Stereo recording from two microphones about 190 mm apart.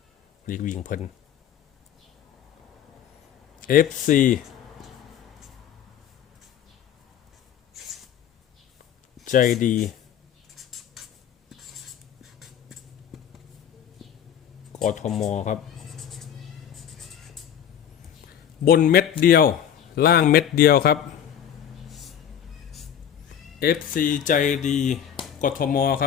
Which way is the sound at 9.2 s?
45° left (ahead or behind).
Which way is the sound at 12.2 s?
Centre (ahead or behind).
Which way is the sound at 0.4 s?
45° left (ahead or behind).